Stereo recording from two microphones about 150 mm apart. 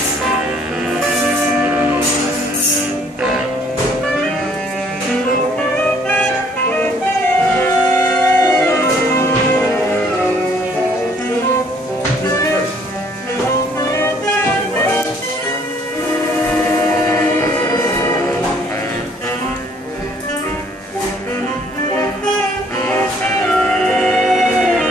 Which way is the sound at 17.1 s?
15° left (ahead or behind).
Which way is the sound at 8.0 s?
15° left (ahead or behind).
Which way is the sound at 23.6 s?
5° left (ahead or behind).